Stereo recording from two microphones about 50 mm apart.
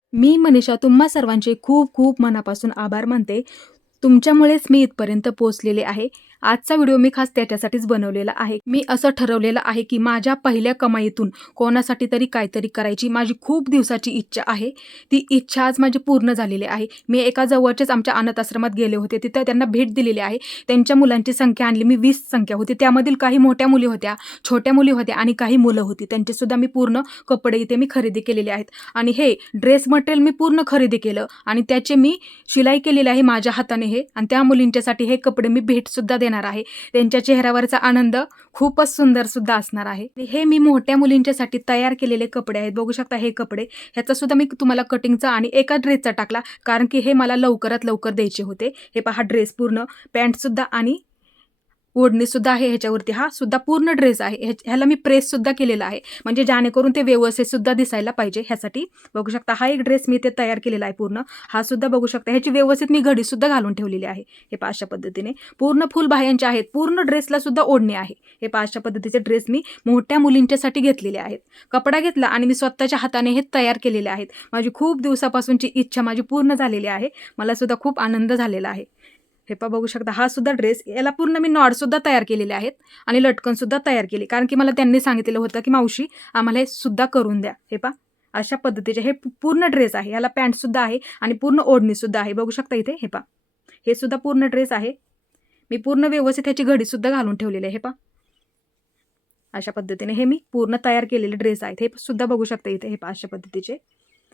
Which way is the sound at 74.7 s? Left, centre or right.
Left.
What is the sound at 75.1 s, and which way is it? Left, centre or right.
Speech, centre.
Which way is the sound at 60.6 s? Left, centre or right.
Centre.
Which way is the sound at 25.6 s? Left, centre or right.
Left.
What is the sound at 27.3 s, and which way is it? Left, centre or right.
Speech, left.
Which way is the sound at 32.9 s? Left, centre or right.
Centre.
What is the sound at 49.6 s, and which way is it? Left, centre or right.
Speech, left.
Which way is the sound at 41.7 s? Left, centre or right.
Left.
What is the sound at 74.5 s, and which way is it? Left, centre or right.
Speech, left.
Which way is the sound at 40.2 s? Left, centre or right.
Left.